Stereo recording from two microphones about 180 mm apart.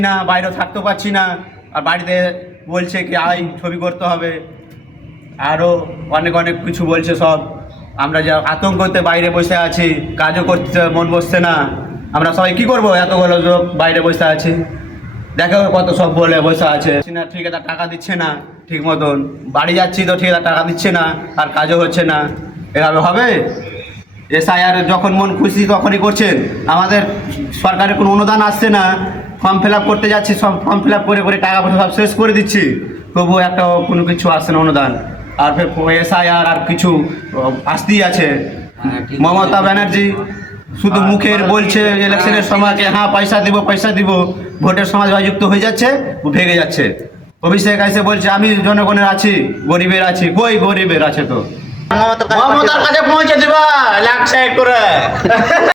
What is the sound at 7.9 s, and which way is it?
A man's voice, centre (ahead or behind).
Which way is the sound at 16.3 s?
20° right (ahead or behind).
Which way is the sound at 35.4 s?
10° right (ahead or behind).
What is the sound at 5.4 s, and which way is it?
A man's voice, 5° left (ahead or behind).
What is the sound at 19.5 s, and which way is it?
A man's voice, 5° left (ahead or behind).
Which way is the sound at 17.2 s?
5° right (ahead or behind).